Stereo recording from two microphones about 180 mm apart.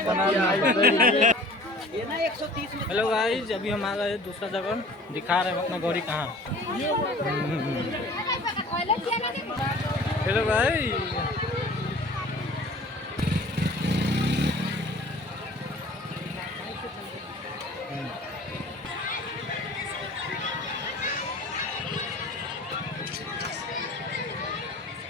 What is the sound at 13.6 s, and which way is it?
Vehicle, 70° right (ahead or behind).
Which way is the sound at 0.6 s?
70° right (ahead or behind).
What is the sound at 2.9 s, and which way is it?
A man's voice, 5° right (ahead or behind).